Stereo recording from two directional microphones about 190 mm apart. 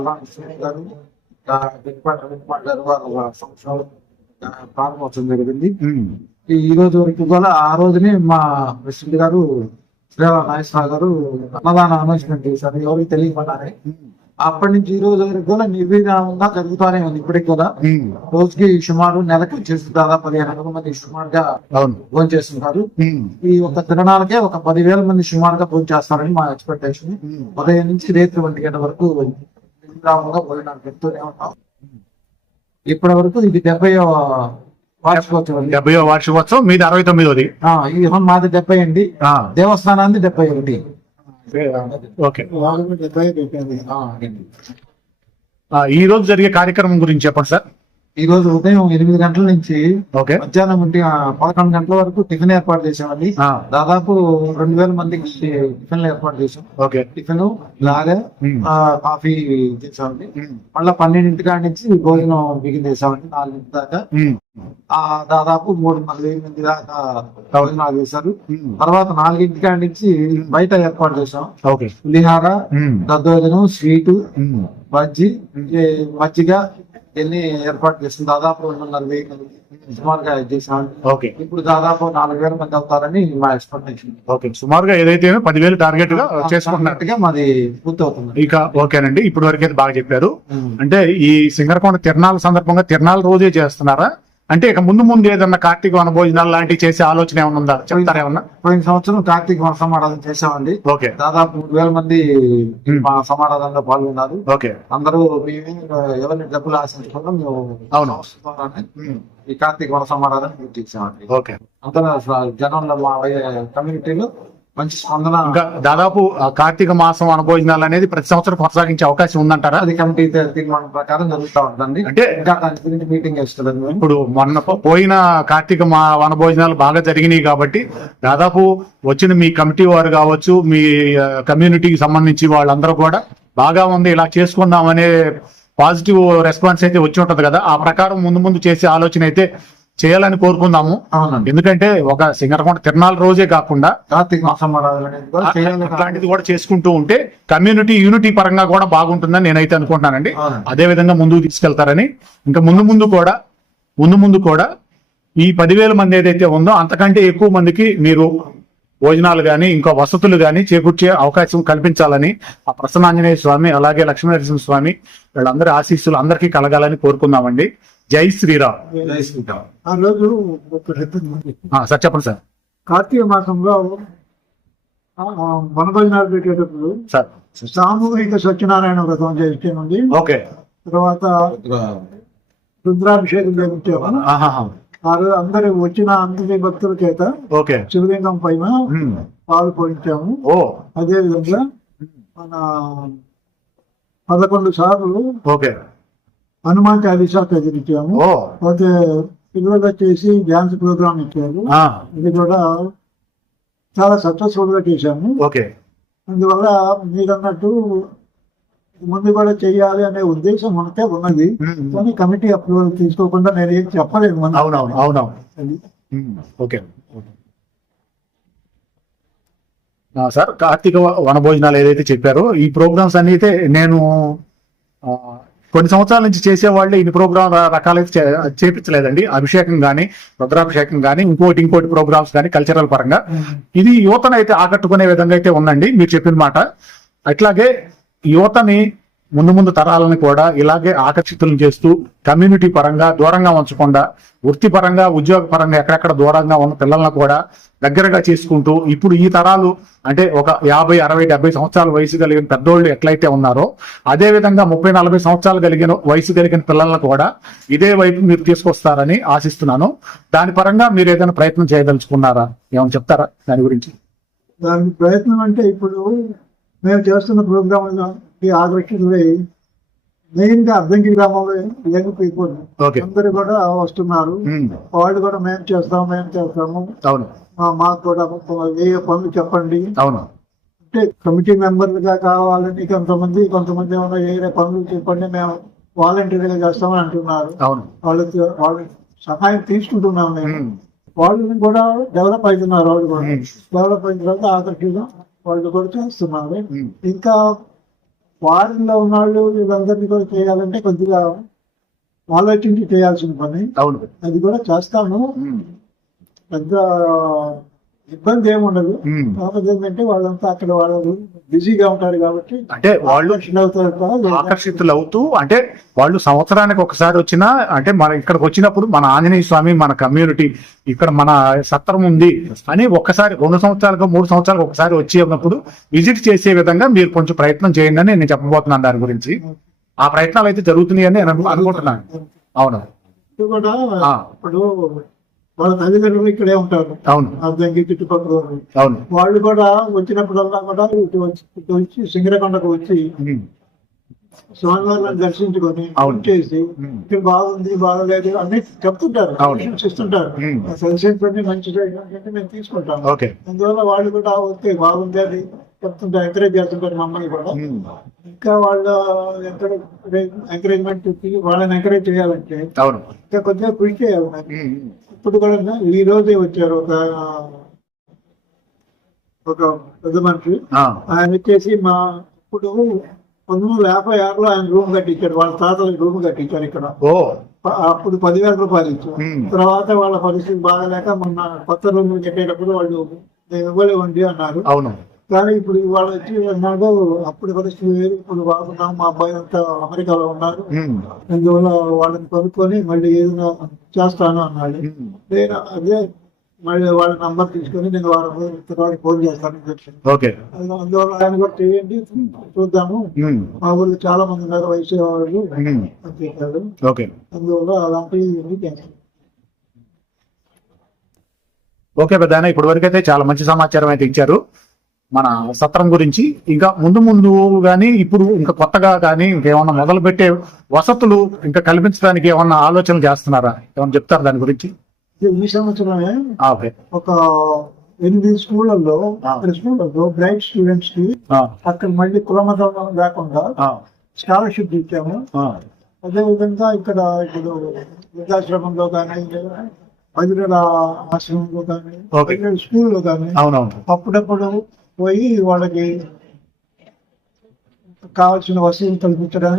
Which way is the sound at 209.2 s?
15° left (ahead or behind).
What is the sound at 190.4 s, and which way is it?
Speech, 15° right (ahead or behind).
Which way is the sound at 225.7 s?
20° right (ahead or behind).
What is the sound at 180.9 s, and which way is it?
Speech, 10° left (ahead or behind).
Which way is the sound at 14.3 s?
5° left (ahead or behind).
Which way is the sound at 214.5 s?
10° right (ahead or behind).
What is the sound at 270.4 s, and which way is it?
Speech, 10° left (ahead or behind).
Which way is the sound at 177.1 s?
10° right (ahead or behind).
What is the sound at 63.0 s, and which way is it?
A man's voice, 10° left (ahead or behind).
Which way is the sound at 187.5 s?
15° right (ahead or behind).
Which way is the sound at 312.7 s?
10° right (ahead or behind).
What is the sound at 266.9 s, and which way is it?
Speech, 10° left (ahead or behind).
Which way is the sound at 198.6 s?
15° left (ahead or behind).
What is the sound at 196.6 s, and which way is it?
Speech, 10° left (ahead or behind).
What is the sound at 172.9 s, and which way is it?
Speech, 5° left (ahead or behind).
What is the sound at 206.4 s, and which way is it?
Speech, 15° left (ahead or behind).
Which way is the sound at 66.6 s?
5° left (ahead or behind).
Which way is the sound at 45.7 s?
10° right (ahead or behind).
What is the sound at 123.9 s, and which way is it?
A man's voice, 5° right (ahead or behind).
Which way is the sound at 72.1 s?
5° left (ahead or behind).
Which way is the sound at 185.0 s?
10° left (ahead or behind).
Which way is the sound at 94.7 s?
5° right (ahead or behind).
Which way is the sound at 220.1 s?
10° right (ahead or behind).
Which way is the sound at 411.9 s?
10° right (ahead or behind).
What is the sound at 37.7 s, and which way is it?
A man's voice, 10° left (ahead or behind).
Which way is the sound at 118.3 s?
5° right (ahead or behind).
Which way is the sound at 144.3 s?
5° left (ahead or behind).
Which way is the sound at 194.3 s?
10° left (ahead or behind).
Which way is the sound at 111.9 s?
5° left (ahead or behind).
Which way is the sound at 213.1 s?
10° left (ahead or behind).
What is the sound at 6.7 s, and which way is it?
A man's voice, 5° left (ahead or behind).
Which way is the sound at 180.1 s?
10° right (ahead or behind).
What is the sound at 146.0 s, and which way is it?
A man's voice, 5° right (ahead or behind).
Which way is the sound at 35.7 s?
5° right (ahead or behind).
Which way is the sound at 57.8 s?
5° left (ahead or behind).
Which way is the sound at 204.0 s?
10° left (ahead or behind).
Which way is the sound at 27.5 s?
5° left (ahead or behind).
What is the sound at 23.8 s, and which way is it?
Speech, 5° left (ahead or behind).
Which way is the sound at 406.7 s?
5° right (ahead or behind).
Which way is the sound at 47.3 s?
10° right (ahead or behind).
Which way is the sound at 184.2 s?
10° right (ahead or behind).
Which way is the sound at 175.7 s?
Centre (ahead or behind).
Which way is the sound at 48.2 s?
5° left (ahead or behind).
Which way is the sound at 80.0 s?
5° left (ahead or behind).